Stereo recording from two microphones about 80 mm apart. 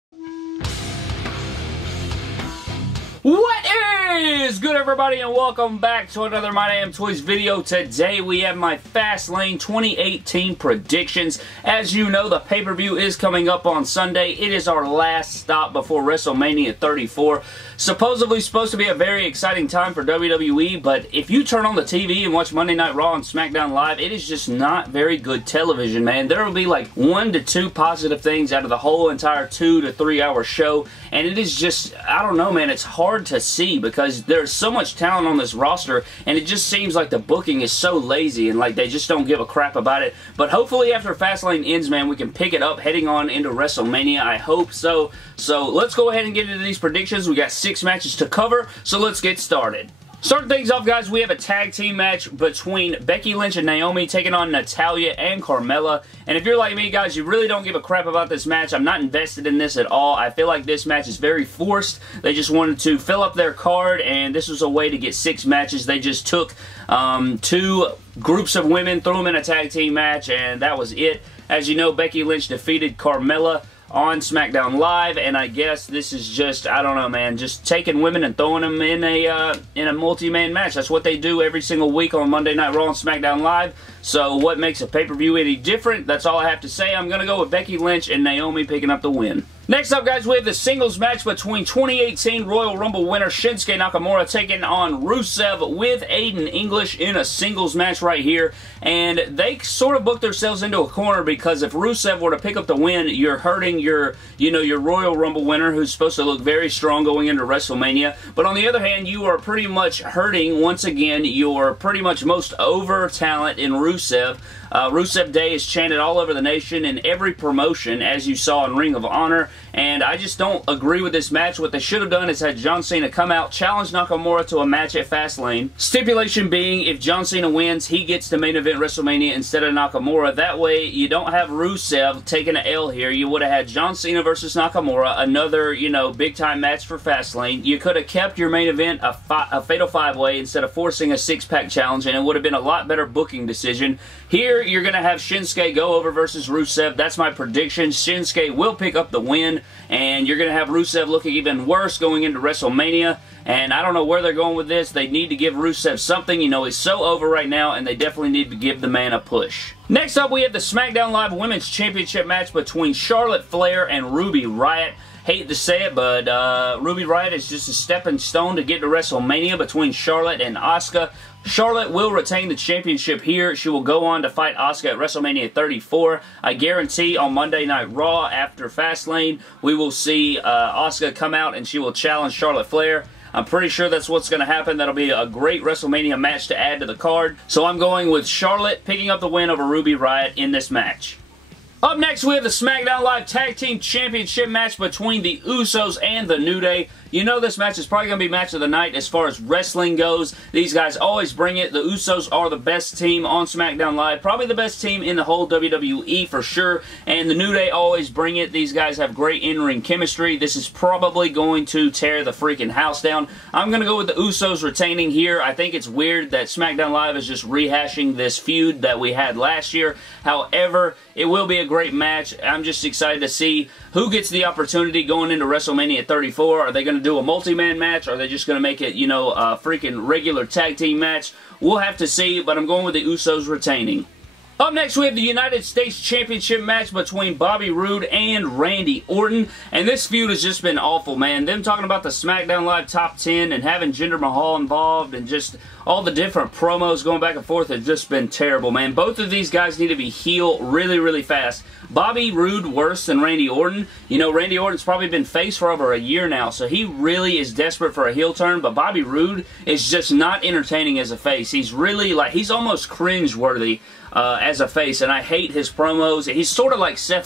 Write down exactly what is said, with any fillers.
What is good, everybody, and welcome back to another My Damn Toys video. Today we have my Fastlane twenty eighteen predictions. As you know, the pay-per-view is coming up on Sunday. It is our last stop before WrestleMania thirty-four. Supposedly supposed to be a very exciting time for W W E, but if you turn on the T V and watch Monday Night Raw and SmackDown Live, it is just not very good television, man. There will be like one to two positive things out of the whole entire two to three hour show, and it is just, I don't know, man, it's hard to see because there's so much talent on this roster, and it just seems like the booking is so lazy and like they just don't give a crap about it. But hopefully after Fastlane ends, man, we can pick it up heading on into WrestleMania. I hope so. So let's go ahead and get into these predictions. We got six matches to cover, so let's get started. Starting things off, guys, we have a tag team match between Becky Lynch and Naomi taking on Natalya and Carmella. And if you're like me, guys, you really don't give a crap about this match. I'm not invested in this at all. I feel like this match is very forced. They just wanted to fill up their card, and this was a way to get six matches. They just took um, two groups of women, threw them in a tag team match, and that was it. As you know, Becky Lynch defeated Carmella on SmackDown Live, and I guess this is just, I don't know, man, just taking women and throwing them in a uh, in a multi-man match. That's what they do every single week on Monday Night Raw and SmackDown Live. So what makes a pay-per-view any different? That's all I have to say. I'm going to go with Becky Lynch and Naomi picking up the win. Next up, guys, we have the singles match between twenty eighteen Royal Rumble winner Shinsuke Nakamura taking on Rusev with Aiden English in a singles match right here. And they sort of booked themselves into a corner because if Rusev were to pick up the win, you're hurting your, you know, your Royal Rumble winner who's supposed to look very strong going into WrestleMania. But on the other hand, you are pretty much hurting, once again, your pretty much most over talent in Rusev. Uh, Rusev Day is chanted all over the nation in every promotion, as you saw in Ring of Honor, and I just don't agree with this match. What they should have done is had John Cena come out, challenge Nakamura to a match at Fastlane. Stipulation being, if John Cena wins, he gets to main event WrestleMania instead of Nakamura. That way, you don't have Rusev taking an L here. You would have had John Cena versus Nakamura, another, you know, big-time match for Fastlane. You could have kept your main event a, fi a Fatal five-way instead of forcing a six-pack challenge, and it would have been a lot better booking decision. Here, you're going to have Shinsuke go over versus Rusev. That's my prediction. Shinsuke will pick up the win, and you're going to have Rusev looking even worse going into WrestleMania. And I don't know where they're going with this. They need to give Rusev something. You know, he's so over right now, and they definitely need to give the man a push. Next up, we have the SmackDown Live Women's Championship match between Charlotte Flair and Ruby Riott. Hate to say it, but uh, Ruby Riott is just a stepping stone to get to WrestleMania between Charlotte and Asuka. Charlotte will retain the championship here. She will go on to fight Asuka at WrestleMania thirty-four. I guarantee on Monday Night Raw after Fastlane, we will see uh, Asuka come out and she will challenge Charlotte Flair. I'm pretty sure that's what's going to happen. That'll be a great WrestleMania match to add to the card. So I'm going with Charlotte picking up the win over Ruby Riott in this match. Up next, we have the SmackDown Live Tag Team Championship match between the Usos and the New Day. You know this match is probably going to be match of the night as far as wrestling goes. These guys always bring it. The Usos are the best team on SmackDown Live. Probably the best team in the whole W W E for sure. And the New Day always bring it. These guys have great in-ring chemistry. This is probably going to tear the freaking house down. I'm going to go with the Usos retaining here. I think it's weird that SmackDown Live is just rehashing this feud that we had last year. However, it will be a great match. I'm just excited to see who gets the opportunity going into WrestleMania thirty-four. Are they going to do a multi-man match? Or are they just going to make it, you know, a freaking regular tag team match? We'll have to see, but I'm going with the Usos retaining. Up next, we have the United States Championship match between Bobby Roode and Randy Orton. And this feud has just been awful, man. Them talking about the SmackDown Live Top ten and having Jinder Mahal involved and just all the different promos going back and forth have just been terrible, man. Both of these guys need to be heel really, really fast. Bobby Roode worse than Randy Orton. You know, Randy Orton's probably been face for over a year now, so he really is desperate for a heel turn, but Bobby Roode is just not entertaining as a face. He's really, like, he's almost cringe-worthy uh, as a face, and I hate his promos. He's sort of like Seth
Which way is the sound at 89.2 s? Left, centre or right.
Centre.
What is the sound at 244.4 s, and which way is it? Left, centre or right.
Speech, left.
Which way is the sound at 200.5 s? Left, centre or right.
Centre.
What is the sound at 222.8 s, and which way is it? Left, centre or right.
Speech, centre.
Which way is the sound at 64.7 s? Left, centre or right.
Centre.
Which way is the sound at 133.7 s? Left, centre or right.
Centre.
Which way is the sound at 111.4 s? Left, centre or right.
Centre.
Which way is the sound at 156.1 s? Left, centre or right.
Centre.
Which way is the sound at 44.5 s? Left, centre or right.
Centre.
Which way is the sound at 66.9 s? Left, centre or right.
Centre.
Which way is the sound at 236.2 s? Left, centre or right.
Centre.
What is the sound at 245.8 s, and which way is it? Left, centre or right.
Speech, centre.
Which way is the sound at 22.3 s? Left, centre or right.
Centre.